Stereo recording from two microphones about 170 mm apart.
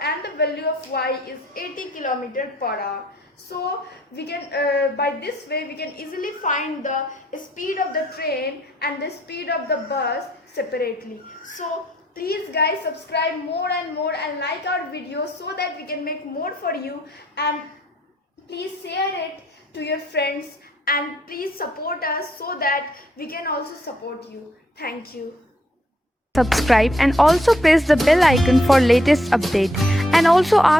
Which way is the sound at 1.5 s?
50° left (ahead or behind).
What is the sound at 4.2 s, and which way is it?
A woman's voice, 75° left (ahead or behind).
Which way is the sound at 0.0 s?
75° left (ahead or behind).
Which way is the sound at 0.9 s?
70° left (ahead or behind).